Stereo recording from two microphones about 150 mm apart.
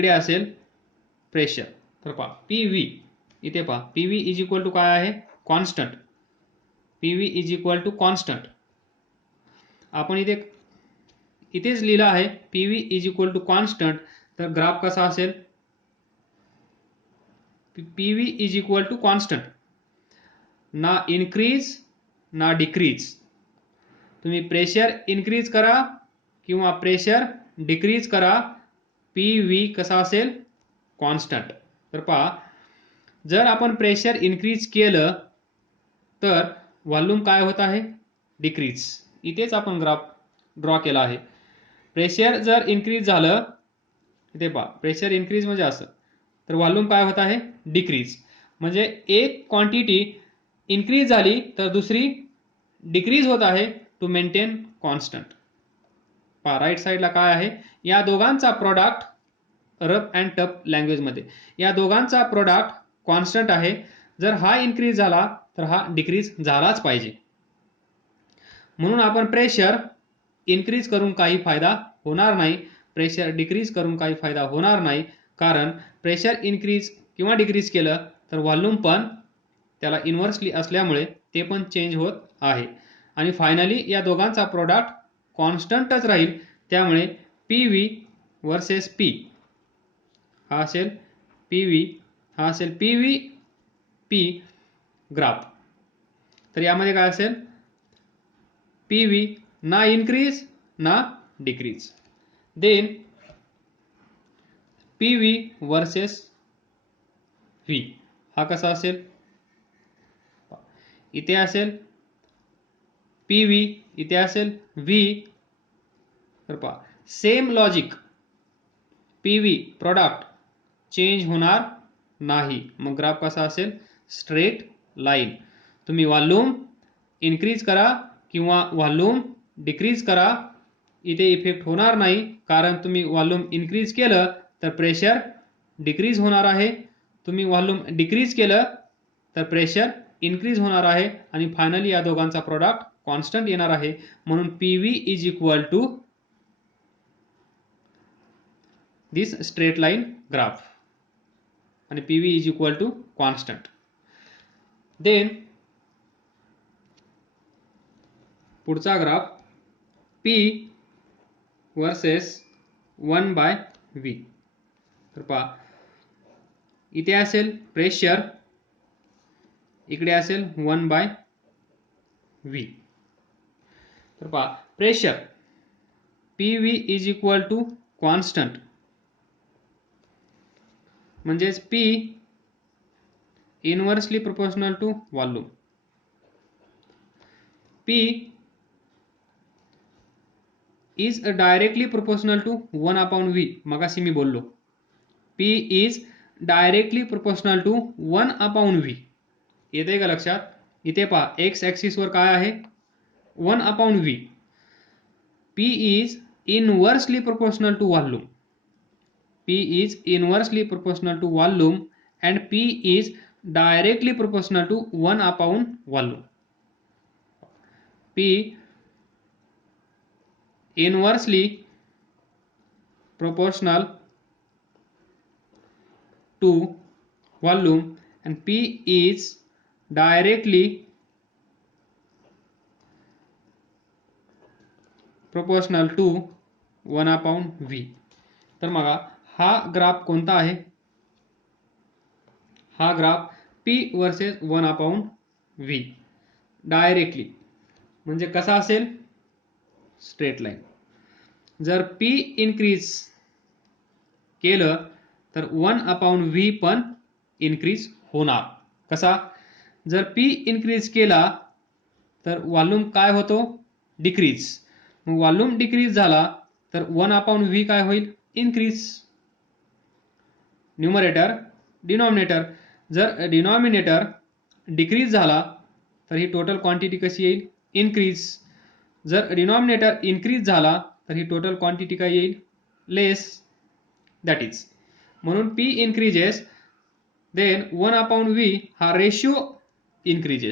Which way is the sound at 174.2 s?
40° left (ahead or behind).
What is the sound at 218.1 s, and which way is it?
Speech, 65° left (ahead or behind).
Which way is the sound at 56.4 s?
55° left (ahead or behind).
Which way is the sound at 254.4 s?
70° left (ahead or behind).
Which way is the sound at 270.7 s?
65° left (ahead or behind).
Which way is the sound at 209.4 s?
70° left (ahead or behind).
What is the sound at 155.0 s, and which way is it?
Speech, 35° left (ahead or behind).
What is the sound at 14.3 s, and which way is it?
Speech, 70° left (ahead or behind).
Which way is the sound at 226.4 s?
70° left (ahead or behind).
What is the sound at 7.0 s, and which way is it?
Speech, 55° left (ahead or behind).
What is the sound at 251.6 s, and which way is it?
Speech, 70° left (ahead or behind).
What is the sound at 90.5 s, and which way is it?
Speech, 65° left (ahead or behind).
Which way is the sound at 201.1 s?
65° left (ahead or behind).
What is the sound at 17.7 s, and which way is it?
Speech, 70° left (ahead or behind).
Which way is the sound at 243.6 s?
75° left (ahead or behind).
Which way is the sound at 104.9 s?
50° left (ahead or behind).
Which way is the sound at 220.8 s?
65° left (ahead or behind).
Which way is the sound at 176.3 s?
65° left (ahead or behind).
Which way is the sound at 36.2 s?
65° left (ahead or behind).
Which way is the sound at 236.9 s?
75° left (ahead or behind).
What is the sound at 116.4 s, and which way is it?
Speech, 60° left (ahead or behind).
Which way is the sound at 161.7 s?
90° left.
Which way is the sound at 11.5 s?
60° left (ahead or behind).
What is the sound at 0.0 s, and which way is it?
Speech, 60° left (ahead or behind).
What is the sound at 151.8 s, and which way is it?
Speech, 65° left (ahead or behind).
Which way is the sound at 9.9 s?
55° left (ahead or behind).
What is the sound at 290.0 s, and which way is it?
Speech, 60° left (ahead or behind).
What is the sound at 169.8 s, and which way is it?
Speech, 75° left (ahead or behind).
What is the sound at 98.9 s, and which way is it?
Speech, 65° left (ahead or behind).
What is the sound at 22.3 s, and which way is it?
Speech, 65° left (ahead or behind).